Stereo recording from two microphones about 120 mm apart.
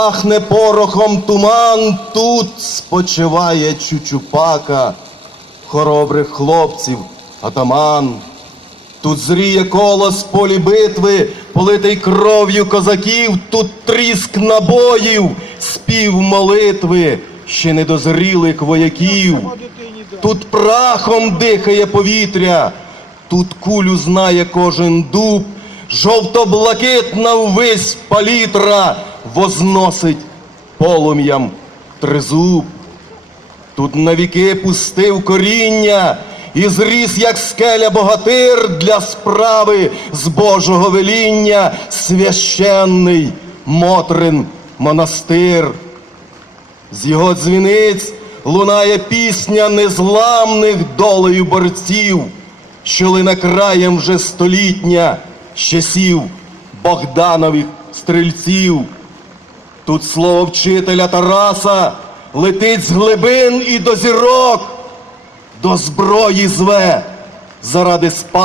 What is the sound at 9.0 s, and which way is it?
A man's voice, 45° left (ahead or behind).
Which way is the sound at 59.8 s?
45° left (ahead or behind).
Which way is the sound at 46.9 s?
40° left (ahead or behind).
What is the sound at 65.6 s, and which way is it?
A man's voice, 50° left (ahead or behind).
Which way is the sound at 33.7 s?
40° left (ahead or behind).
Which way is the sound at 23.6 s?
45° left (ahead or behind).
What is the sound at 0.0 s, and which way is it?
A man's voice, 40° left (ahead or behind).